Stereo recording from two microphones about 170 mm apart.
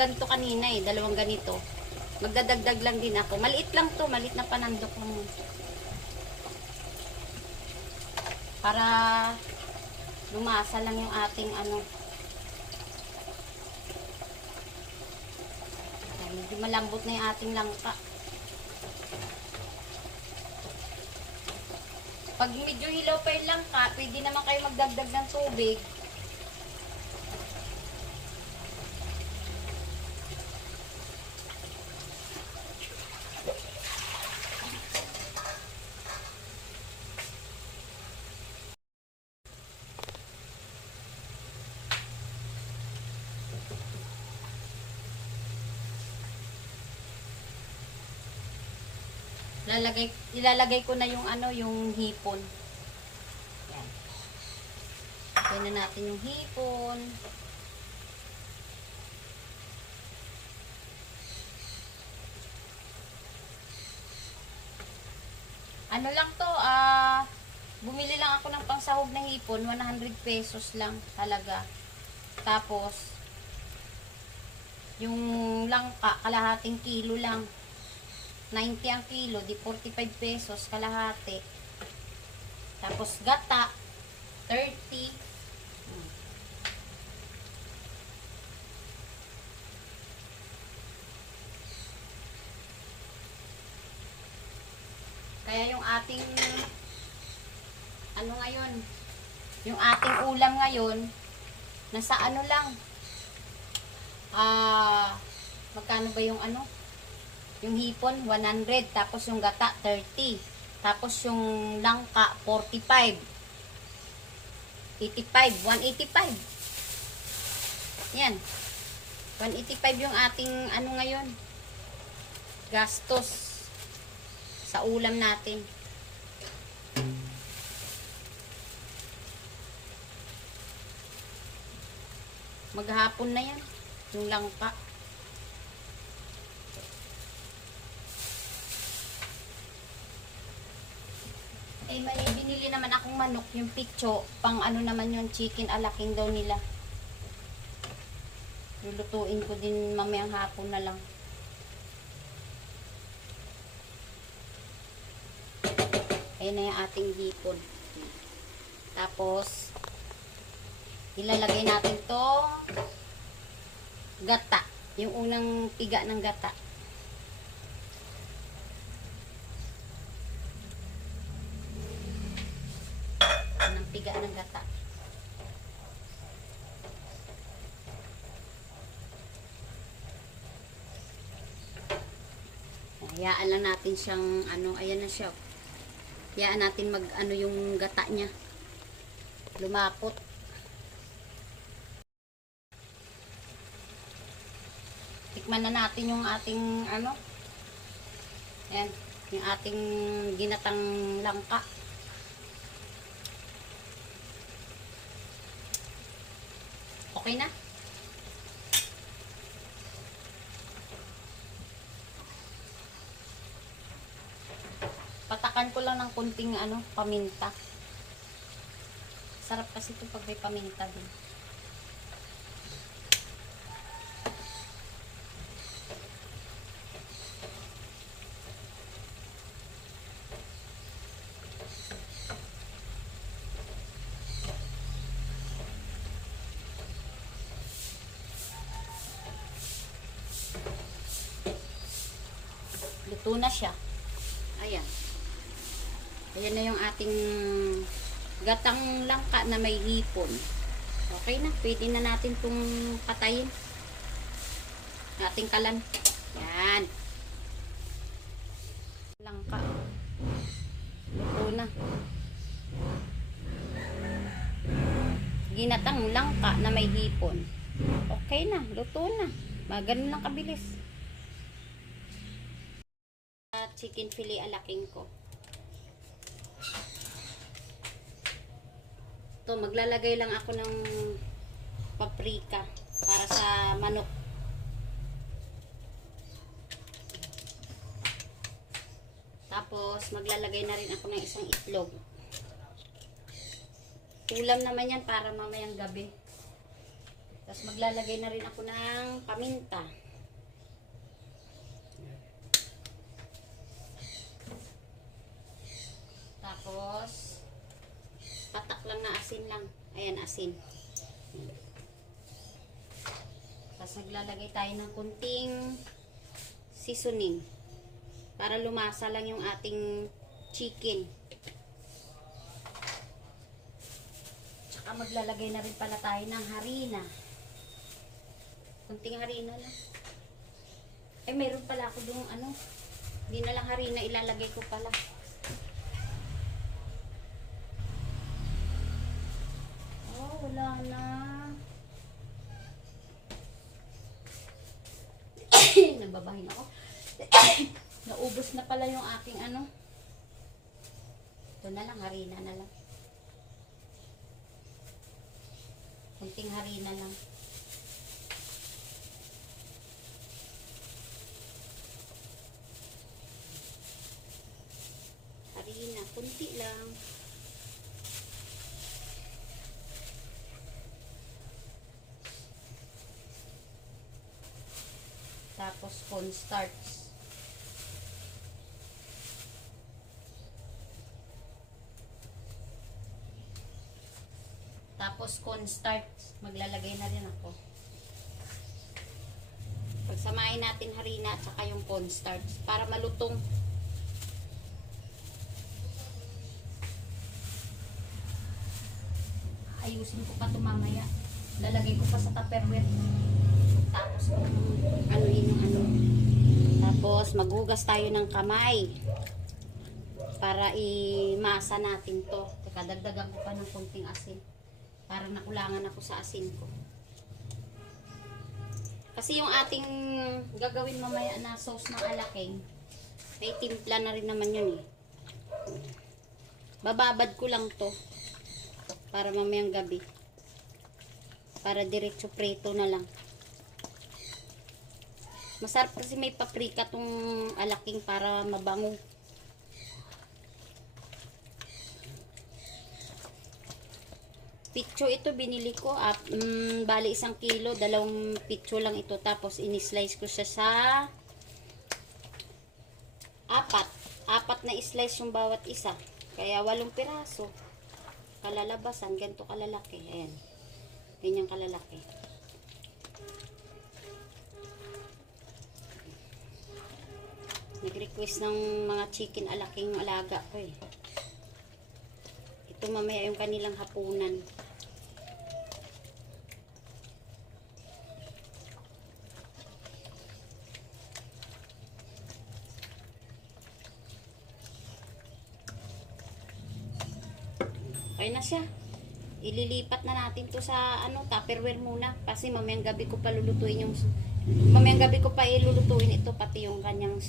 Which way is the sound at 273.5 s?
40° right (ahead or behind).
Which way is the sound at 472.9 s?
35° right (ahead or behind).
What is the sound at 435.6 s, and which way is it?
Speech, 40° right (ahead or behind).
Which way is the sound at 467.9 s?
40° right (ahead or behind).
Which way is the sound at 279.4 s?
65° right (ahead or behind).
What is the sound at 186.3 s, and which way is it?
A woman's voice, 70° right (ahead or behind).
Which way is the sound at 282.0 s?
45° right (ahead or behind).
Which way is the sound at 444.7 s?
35° right (ahead or behind).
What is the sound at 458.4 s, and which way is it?
A woman's voice, 40° right (ahead or behind).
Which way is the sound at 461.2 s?
45° right (ahead or behind).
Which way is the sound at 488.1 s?
40° right (ahead or behind).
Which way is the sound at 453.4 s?
45° right (ahead or behind).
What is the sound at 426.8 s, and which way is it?
Speech, 40° right (ahead or behind).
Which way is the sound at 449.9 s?
40° right (ahead or behind).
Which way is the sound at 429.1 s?
40° right (ahead or behind).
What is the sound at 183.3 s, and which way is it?
A woman's voice, 70° right (ahead or behind).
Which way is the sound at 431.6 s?
40° right (ahead or behind).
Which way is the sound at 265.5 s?
5° left (ahead or behind).